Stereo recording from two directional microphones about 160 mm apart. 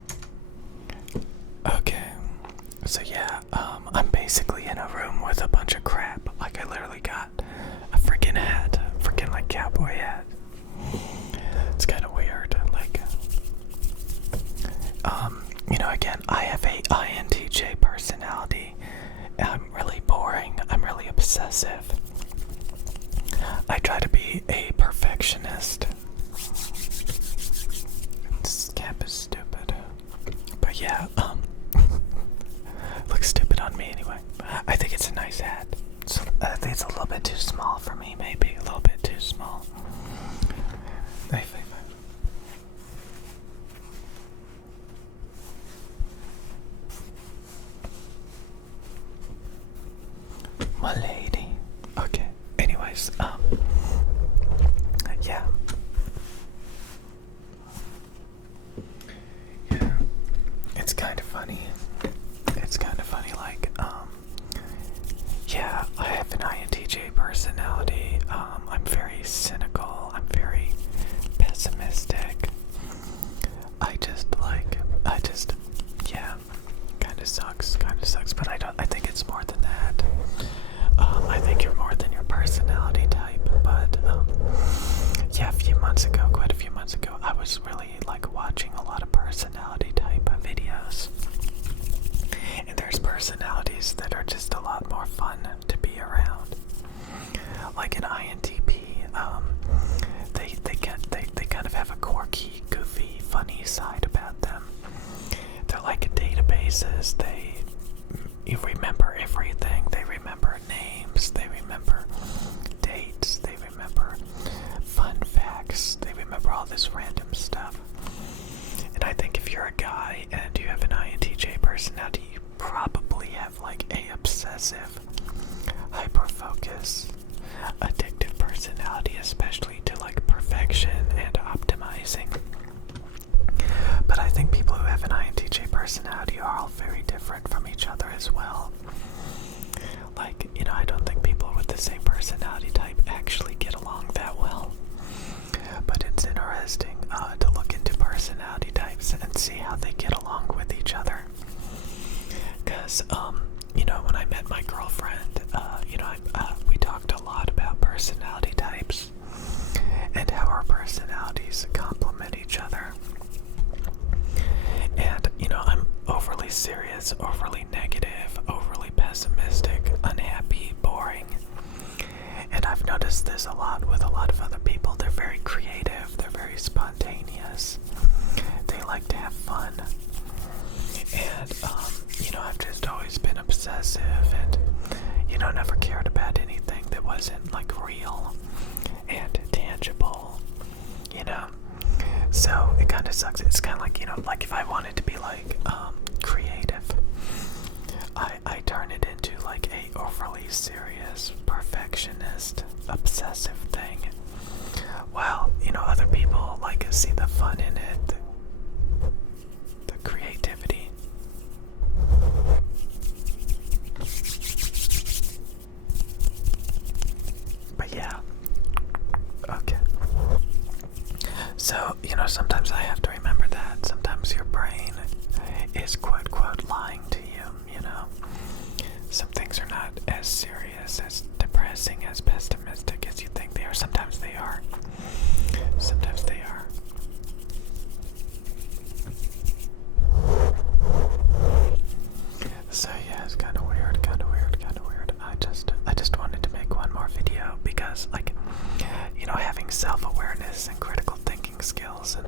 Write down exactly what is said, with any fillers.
Okay, so yeah, um, I'm basically in a room with a bunch of crap. Like, I literally got a freaking hat, a freaking like cowboy hat. It's kind of weird. Like, um, you know, again, I have a I N T J personality. I'm really boring. I'm really obsessive. I try to be a perfectionist. This cap is stupid. But yeah, um, looks stupid on me anyway. I think it's a nice hat. So I think it's a little bit too small for me, maybe. A little bit too small. My lady. Okay. Anyways, um, yeah. Yeah. It's kind of funny. It's kind of funny, like, um, yeah, I have an I N T J personality. Um, I'm very cynical. I'm very pessimistic. I just, like, I just, yeah, kind of sucks, kind of sucks, but I don't, I think it's more than that. Um, I think you're more than your personality type, but, um, yeah, a few months ago, quite a few months ago, I was really, like, watching a lot of personality type of videos, and there's personalities that are just a lot more fun to be around, like an I N T P. um, they, they, get, they, they kind of have a quirky, goofy, funny side about them. They're like databases. They you remember everything. They remember names. They remember dates. They remember fun facts. They remember all this random stuff. And I think if you're a guy and you have an I N T J personality, you probably have like a obsessive, hyper-focus, addictive personality, especially to like perfection and optimizing. But I think people who have an I N T J personality are all very different from each other as well. Like, you know, I don't think people with the same personality type actually get along that well. But it's interesting uh, to look into personality types and see how they get along with each other. Because, um, you know, when I met my girlfriend, uh, you know, I, uh, we talked a lot about personality types and how our personalities complement each other. And, you know, I'm overly serious, overly negative, overly pessimistic, unhappy, boring. And I've noticed this a lot with a lot of other people. They're very creative, they're very spontaneous, they like to have fun. And, um, you know, I've just always been obsessive and, you know, never cared about anything that wasn't, like, real and tangible, you know? So it kind of sucks. It's kind of like, you know, like if I wanted to be like um, creative, I, I turn it into like a overly serious, perfectionist, obsessive thing. Well, you know, other people like see the fun in it, the, the creativity. But yeah, okay. So, you know, sometimes I have to remember that. Sometimes your brain is quote, quote, lying to you, you know. Some things are not as serious, as depressing, as pessimistic as you think they are. Sometimes they are. Sometimes they are. So, yeah, it's kind of weird, kind of weird, kind of weird. I just, I just wanted to make one more video because, like, you know, having self-awareness and critical thinking skills and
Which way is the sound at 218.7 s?
30° right (ahead or behind).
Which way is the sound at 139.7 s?
45° left (ahead or behind).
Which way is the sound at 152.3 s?
45° left (ahead or behind).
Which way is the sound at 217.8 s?
15° left (ahead or behind).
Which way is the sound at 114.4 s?
25° right (ahead or behind).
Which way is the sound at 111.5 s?
25° right (ahead or behind).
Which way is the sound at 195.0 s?
15° right (ahead or behind).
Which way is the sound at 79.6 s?
20° right (ahead or behind).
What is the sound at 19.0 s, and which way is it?
Whispering, 40° left (ahead or behind).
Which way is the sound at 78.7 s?
15° right (ahead or behind).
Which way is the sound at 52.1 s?
40° right (ahead or behind).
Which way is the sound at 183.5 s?
25° right (ahead or behind).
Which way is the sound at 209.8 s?
35° left (ahead or behind).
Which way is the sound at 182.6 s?
10° left (ahead or behind).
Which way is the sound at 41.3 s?
30° left (ahead or behind).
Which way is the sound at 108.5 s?
40° left (ahead or behind).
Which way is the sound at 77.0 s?
40° left (ahead or behind).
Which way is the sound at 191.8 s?
20° right (ahead or behind).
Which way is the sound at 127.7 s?
40° left (ahead or behind).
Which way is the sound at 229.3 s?
50° left (ahead or behind).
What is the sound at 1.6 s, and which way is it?
Whispering, 35° left (ahead or behind).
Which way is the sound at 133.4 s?
15° right (ahead or behind).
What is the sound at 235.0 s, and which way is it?
Whispering, 45° left (ahead or behind).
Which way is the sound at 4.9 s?
15° left (ahead or behind).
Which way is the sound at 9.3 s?
15° left (ahead or behind).